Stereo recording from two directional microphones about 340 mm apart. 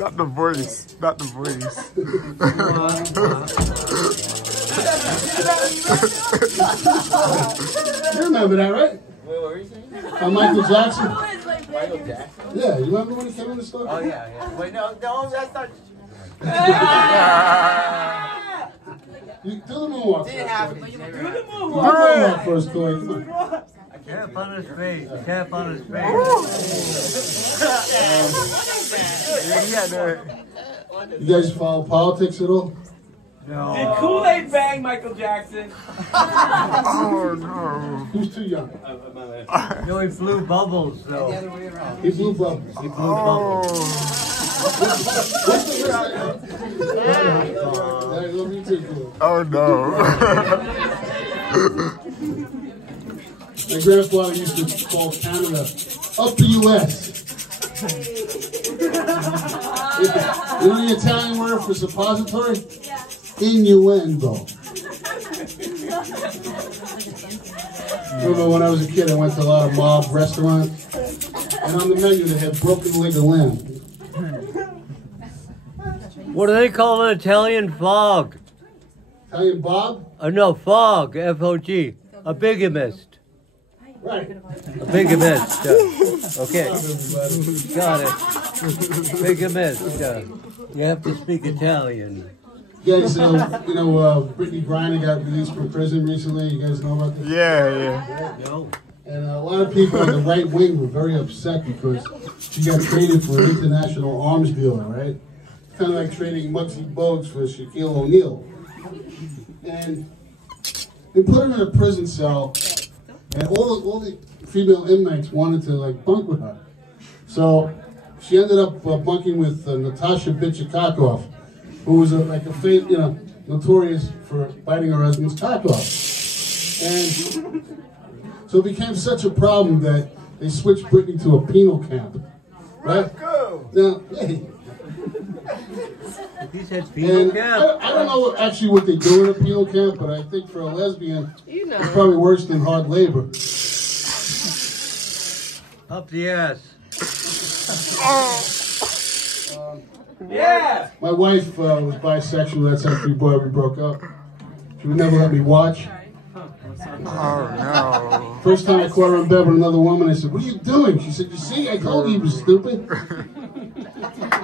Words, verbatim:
Not the voice. Not the voice. You remember that, right? What were you saying? Uh, Michael Jackson. Michael Jackson? Yeah, you remember when he came in the store? Oh, yeah, yeah. Wait, no, no, that's not... You do the moonwalk. Didn't happen. Do the moonwalk first, Corey. Cap on his face. Cap on his face. You guys follow politics at all? No. Did Kool-Aid bang Michael Jackson? Oh no. Who's too young? No, he blew bubbles though. He blew bubbles. He blew oh. bubbles. Oh no. My grandfather used to call Canada up the U S You know the Italian word for suppository? Yeah. Innuendo. I remember when I was a kid, I went to a lot of mob restaurants, and on the menu they had broken leg of lamb. What do they call an Italian fog? Italian Bob? Uh, no, fog, F O G. A bigamist. Right. A bigamist. Uh, okay. Got it. Bigamist. Uh, you have to speak Italian. You guys know, you know, uh, Brittany Griner got released from prison recently. You guys know about this? Yeah, yeah. No. And a lot of people on the right wing were very upset because she got traded for an international arms dealer, right? It's kind of like trading Muggsy Bogues for Shaquille O'Neal. And they put her in a prison cell, and all the, all the female inmates wanted to like bunk with her. So she ended up uh, bunking with uh, Natasha Bitchakakov, who was a, like a fake, you know, notorious for biting her husband's cock off. And so it became such a problem that they switched Brittany to a penal camp. Right? Now, hey. He said penal camp. I, I don't know what, actually what they do in a penal camp, but I think for a lesbian, you know, it's probably worse than hard labor. Up the ass. um, Yeah. My wife uh, was bisexual. That's after we broke up. She would never let me watch. Oh no! First time I caught her in bed with another woman, I said, "What are you doing?" She said, "You see, I told you he was stupid."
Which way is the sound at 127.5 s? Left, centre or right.
Centre.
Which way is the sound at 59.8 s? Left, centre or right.
Centre.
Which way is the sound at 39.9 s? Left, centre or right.
Centre.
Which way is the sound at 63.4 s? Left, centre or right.
Centre.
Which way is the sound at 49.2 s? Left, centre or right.
Centre.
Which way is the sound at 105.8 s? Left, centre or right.
Centre.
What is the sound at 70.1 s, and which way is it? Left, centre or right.
A man's voice, centre.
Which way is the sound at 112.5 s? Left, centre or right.
Centre.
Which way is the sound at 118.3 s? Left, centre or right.
Centre.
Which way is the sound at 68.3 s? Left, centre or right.
Centre.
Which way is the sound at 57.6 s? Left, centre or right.
Left.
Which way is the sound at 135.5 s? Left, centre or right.
Centre.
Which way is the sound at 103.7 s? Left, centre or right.
Centre.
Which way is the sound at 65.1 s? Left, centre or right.
Centre.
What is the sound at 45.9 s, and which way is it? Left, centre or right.
A man's voice, centre.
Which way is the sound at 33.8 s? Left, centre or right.
Centre.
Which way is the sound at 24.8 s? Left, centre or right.
Centre.